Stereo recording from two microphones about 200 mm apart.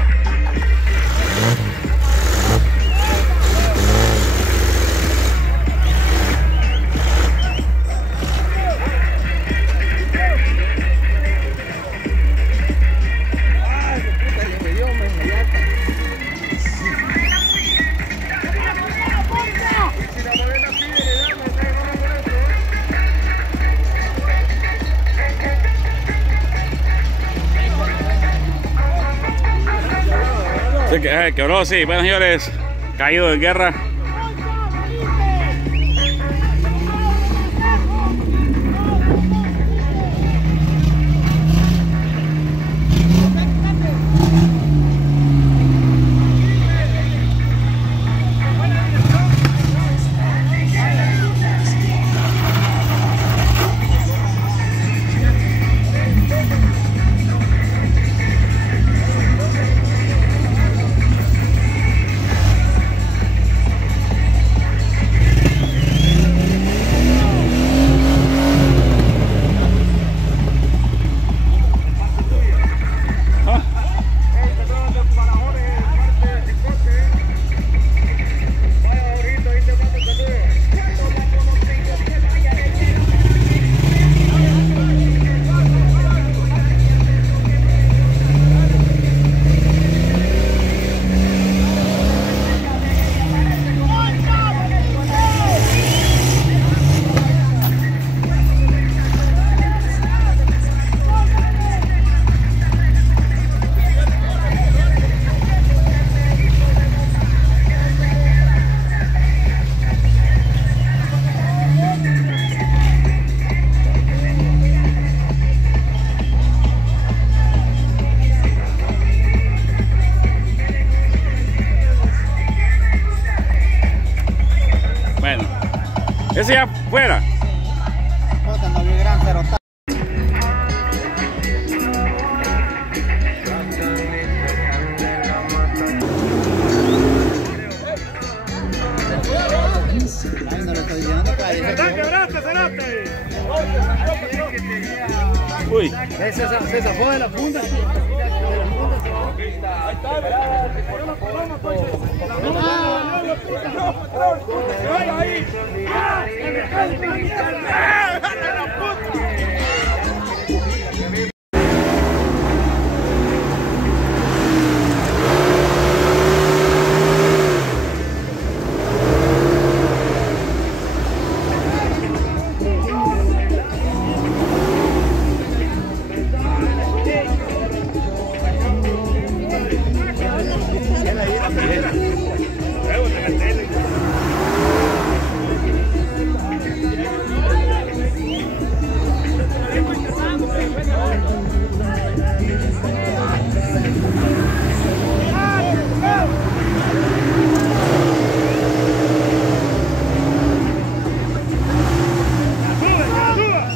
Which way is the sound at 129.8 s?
50° right (ahead or behind).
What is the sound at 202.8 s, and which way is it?
Vehicle, 50° left (ahead or behind).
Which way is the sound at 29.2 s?
60° left (ahead or behind).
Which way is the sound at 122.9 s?
55° left (ahead or behind).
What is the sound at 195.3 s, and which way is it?
Vehicle, 5° right (ahead or behind).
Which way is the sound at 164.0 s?
5° right (ahead or behind).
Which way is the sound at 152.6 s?
25° left (ahead or behind).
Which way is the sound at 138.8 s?
55° left (ahead or behind).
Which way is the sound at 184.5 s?
Centre (ahead or behind).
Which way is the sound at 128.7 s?
5° right (ahead or behind).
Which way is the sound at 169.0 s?
Centre (ahead or behind).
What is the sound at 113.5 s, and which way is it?
Music, 55° left (ahead or behind).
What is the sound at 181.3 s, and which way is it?
Music, 45° left (ahead or behind).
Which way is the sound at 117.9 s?
55° left (ahead or behind).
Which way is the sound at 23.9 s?
60° left (ahead or behind).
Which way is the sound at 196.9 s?
Centre (ahead or behind).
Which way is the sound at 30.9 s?
10° right (ahead or behind).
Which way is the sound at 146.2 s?
50° left (ahead or behind).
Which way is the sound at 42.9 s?
5° right (ahead or behind).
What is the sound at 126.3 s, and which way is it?
Speech, 5° left (ahead or behind).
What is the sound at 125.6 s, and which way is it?
Music, 25° left (ahead or behind).